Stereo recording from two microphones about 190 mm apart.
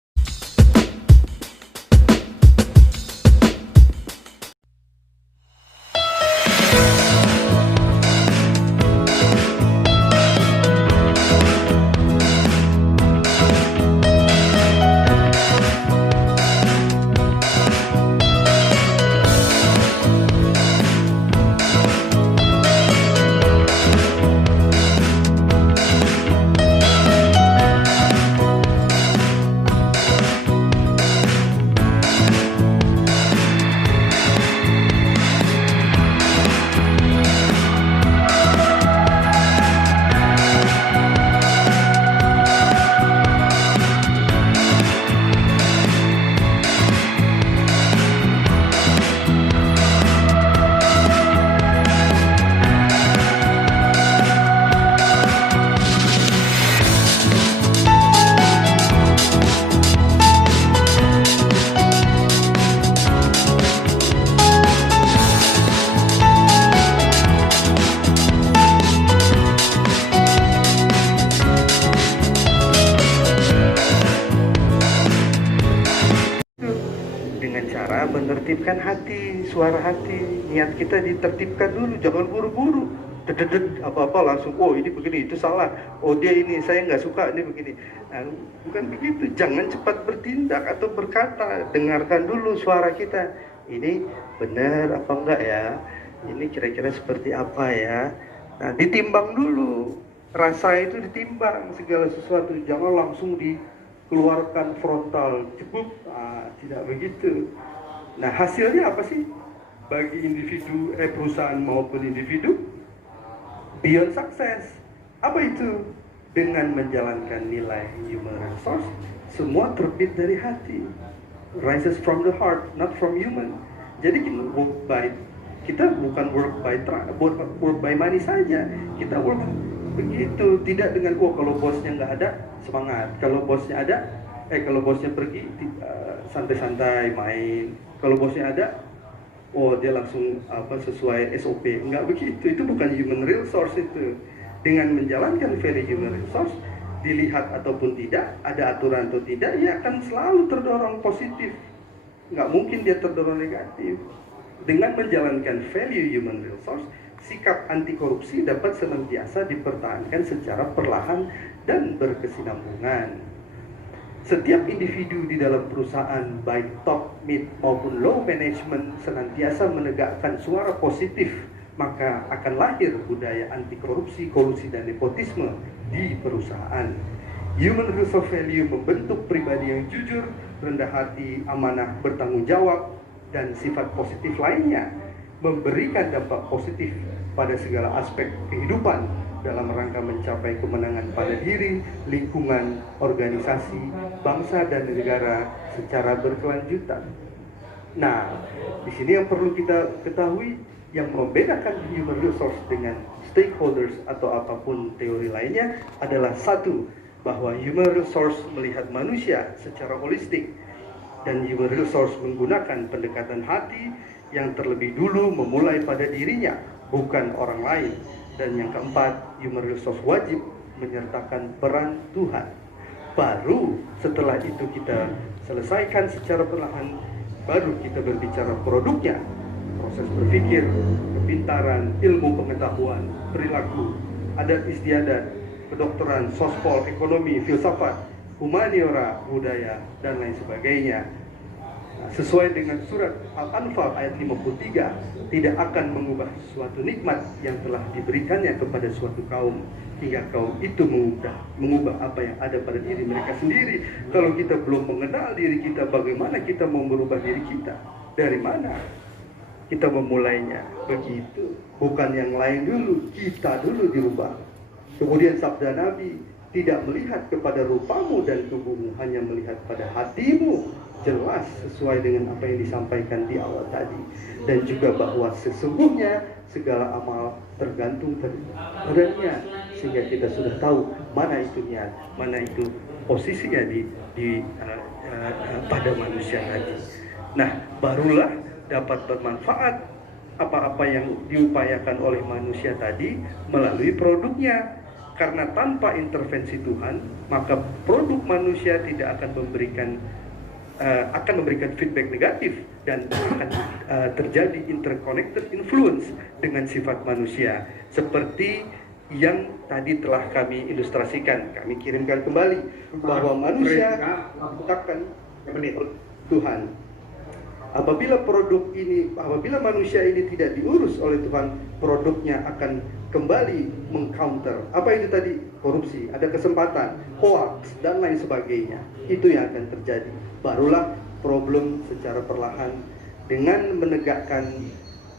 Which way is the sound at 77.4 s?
10° left (ahead or behind).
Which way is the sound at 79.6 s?
25° left (ahead or behind).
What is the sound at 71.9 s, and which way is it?
Music, centre (ahead or behind).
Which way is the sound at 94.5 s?
15° left (ahead or behind).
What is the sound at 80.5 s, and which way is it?
A man's voice, 10° left (ahead or behind).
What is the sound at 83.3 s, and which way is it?
A man's voice, 10° left (ahead or behind).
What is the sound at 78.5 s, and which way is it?
A man's voice, 10° left (ahead or behind).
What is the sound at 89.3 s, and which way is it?
A man's voice, 10° left (ahead or behind).